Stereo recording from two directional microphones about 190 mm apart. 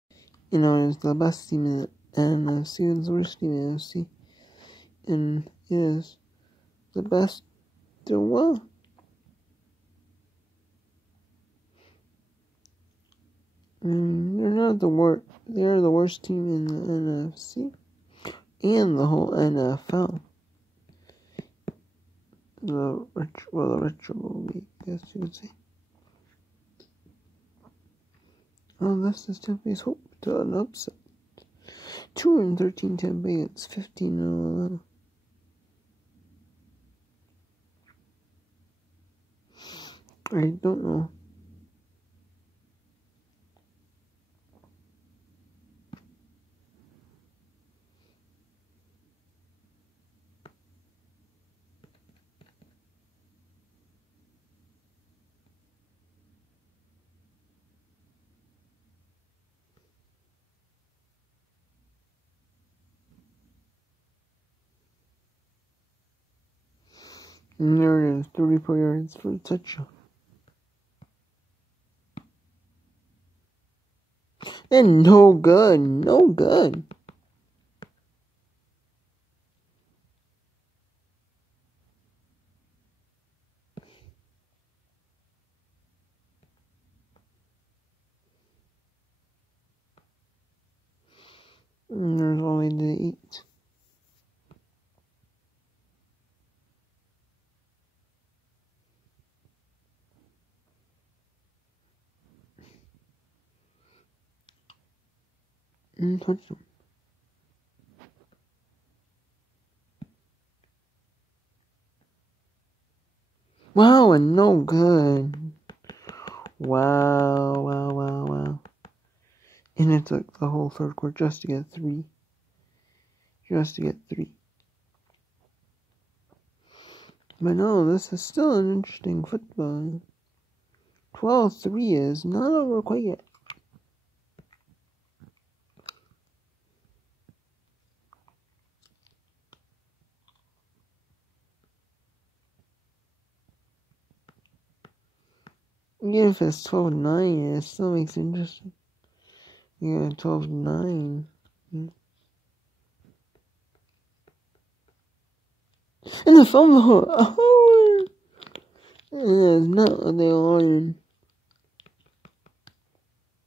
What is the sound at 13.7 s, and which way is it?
Speech, 25° left (ahead or behind).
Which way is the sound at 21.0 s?
20° left (ahead or behind).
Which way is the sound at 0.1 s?
20° left (ahead or behind).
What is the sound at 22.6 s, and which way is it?
Speech, 15° left (ahead or behind).